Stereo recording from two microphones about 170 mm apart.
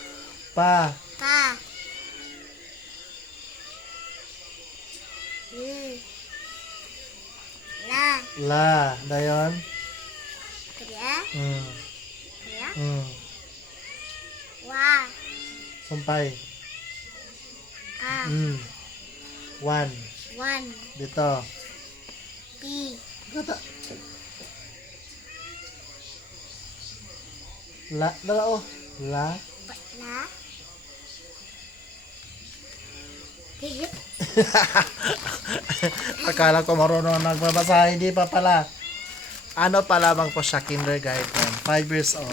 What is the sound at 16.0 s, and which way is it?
Speech, 20° left (ahead or behind).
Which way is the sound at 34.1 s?
20° left (ahead or behind).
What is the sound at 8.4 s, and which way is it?
Speech, 20° left (ahead or behind).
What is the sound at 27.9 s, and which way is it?
Cricket, 15° left (ahead or behind).